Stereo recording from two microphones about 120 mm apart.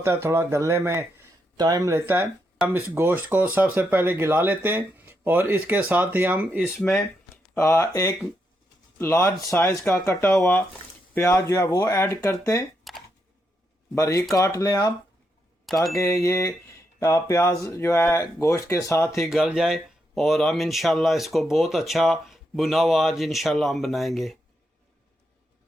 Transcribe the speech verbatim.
होता है, थोड़ा गलने में टाइम लेता है। हम इस गोश्त को सबसे पहले गिला लेते हैं और इसके साथ ही हम इसमें एक लार्ज साइज़ का कटा हुआ प्याज जो है वो ऐड करते हैं। बारीक काट लें आप, ताकि ये प्याज जो है गोश्त के साथ ही गल जाए और हम इंशाल्लाह इसको बहुत अच्छा भुना हुआ आज इंशाल्लाह हम बनाएंगे।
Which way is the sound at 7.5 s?
25° left (ahead or behind).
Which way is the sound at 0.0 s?
20° right (ahead or behind).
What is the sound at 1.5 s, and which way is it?
Speech, 35° right (ahead or behind).